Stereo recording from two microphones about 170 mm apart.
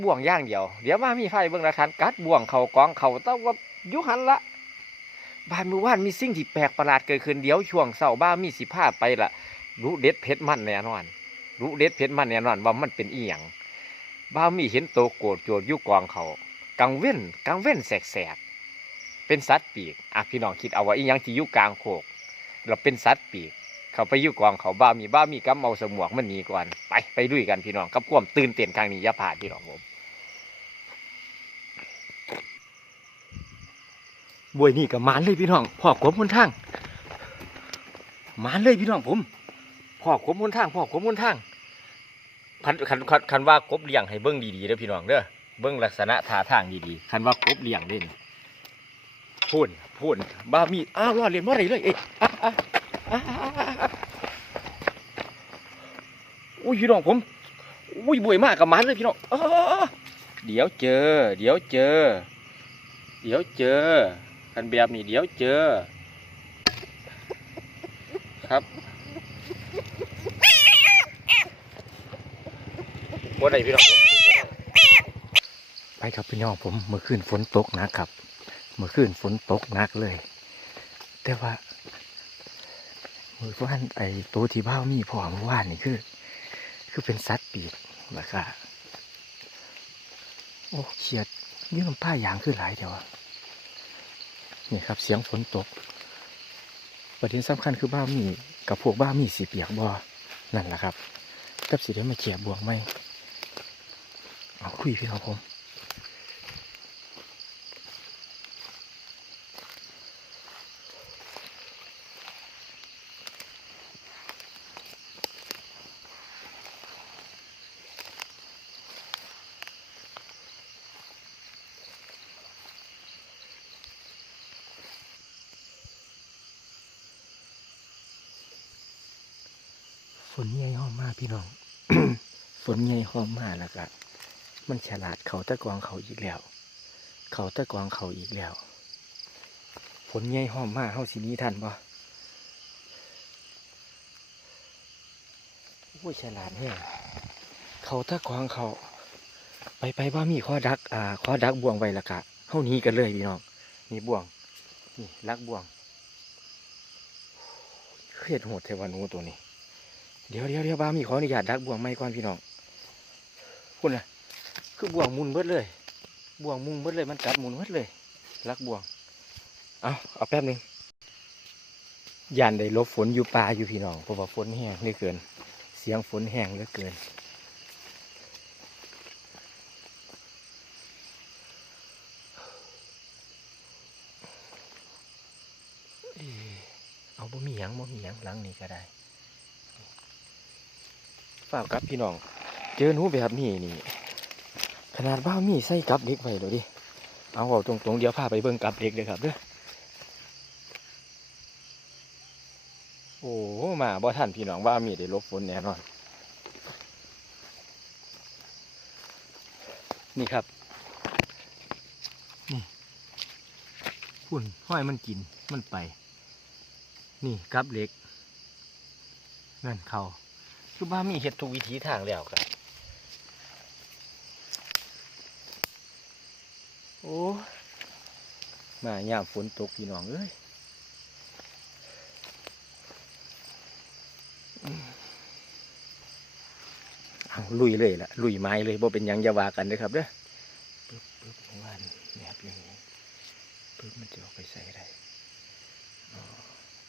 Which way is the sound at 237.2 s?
20° left (ahead or behind).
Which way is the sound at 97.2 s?
25° left (ahead or behind).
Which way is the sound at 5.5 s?
Centre (ahead or behind).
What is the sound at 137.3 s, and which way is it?
Cricket, 25° left (ahead or behind).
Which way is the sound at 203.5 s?
5° left (ahead or behind).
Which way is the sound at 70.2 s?
10° left (ahead or behind).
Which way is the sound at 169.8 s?
5° left (ahead or behind).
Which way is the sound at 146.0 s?
15° left (ahead or behind).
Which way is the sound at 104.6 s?
15° left (ahead or behind).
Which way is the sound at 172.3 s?
5° left (ahead or behind).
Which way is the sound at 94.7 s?
20° left (ahead or behind).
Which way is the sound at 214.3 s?
10° right (ahead or behind).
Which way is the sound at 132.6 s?
25° left (ahead or behind).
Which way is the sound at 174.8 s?
15° left (ahead or behind).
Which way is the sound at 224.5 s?
15° left (ahead or behind).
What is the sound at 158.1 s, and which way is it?
Speech, 20° left (ahead or behind).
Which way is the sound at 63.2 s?
5° left (ahead or behind).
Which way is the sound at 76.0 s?
15° left (ahead or behind).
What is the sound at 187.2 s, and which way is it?
Speech, centre (ahead or behind).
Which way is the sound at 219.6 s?
10° right (ahead or behind).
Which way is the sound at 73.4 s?
5° left (ahead or behind).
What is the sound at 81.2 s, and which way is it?
Speech, 15° left (ahead or behind).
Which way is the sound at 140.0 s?
20° left (ahead or behind).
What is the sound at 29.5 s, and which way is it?
Speech, 20° left (ahead or behind).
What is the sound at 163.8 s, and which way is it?
Speech, 10° left (ahead or behind).